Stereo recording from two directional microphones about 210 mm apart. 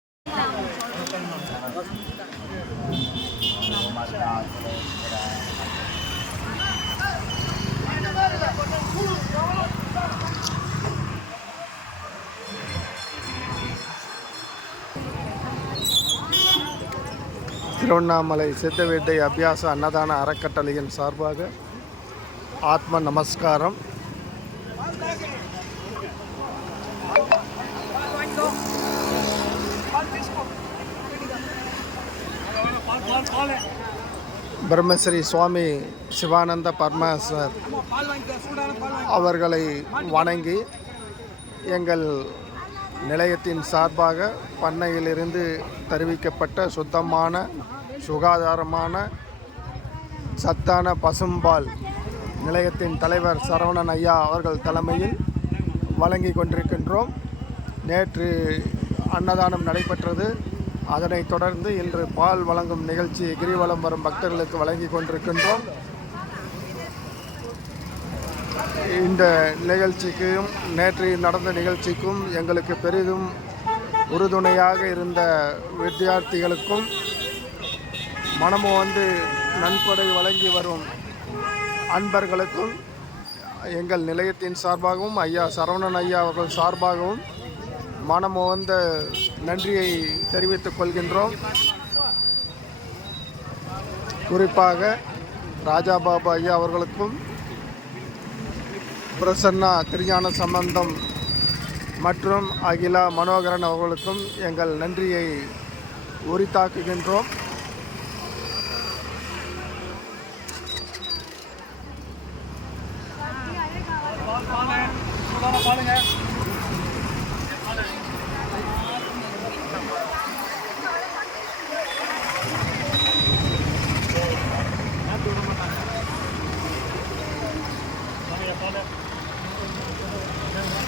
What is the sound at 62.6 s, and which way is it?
Speech, 10° left (ahead or behind).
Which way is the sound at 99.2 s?
5° right (ahead or behind).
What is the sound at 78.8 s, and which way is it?
Speech, 10° left (ahead or behind).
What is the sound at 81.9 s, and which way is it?
Speech, 5° left (ahead or behind).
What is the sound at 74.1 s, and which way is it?
Speech, 5° left (ahead or behind).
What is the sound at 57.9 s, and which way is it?
Speech, 10° left (ahead or behind).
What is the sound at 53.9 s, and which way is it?
Speech, 10° left (ahead or behind).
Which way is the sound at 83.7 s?
5° left (ahead or behind).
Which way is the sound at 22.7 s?
5° left (ahead or behind).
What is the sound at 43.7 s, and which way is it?
Speech, 5° left (ahead or behind).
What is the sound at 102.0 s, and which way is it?
Speech, centre (ahead or behind).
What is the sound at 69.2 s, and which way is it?
Speech, 10° left (ahead or behind).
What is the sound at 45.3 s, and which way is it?
Speech, 5° left (ahead or behind).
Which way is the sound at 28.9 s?
15° left (ahead or behind).